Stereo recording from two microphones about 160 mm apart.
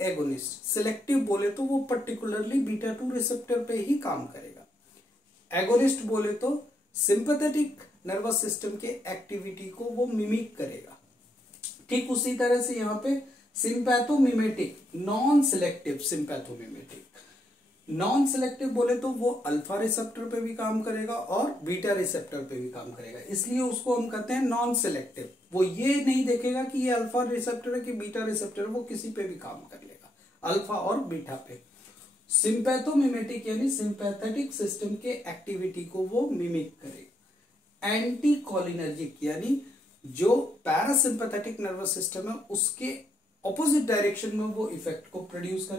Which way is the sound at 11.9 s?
Centre (ahead or behind).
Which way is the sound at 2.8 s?
15° left (ahead or behind).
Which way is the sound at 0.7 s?
20° left (ahead or behind).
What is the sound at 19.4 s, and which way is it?
Speech, 10° left (ahead or behind).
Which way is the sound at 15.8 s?
5° left (ahead or behind).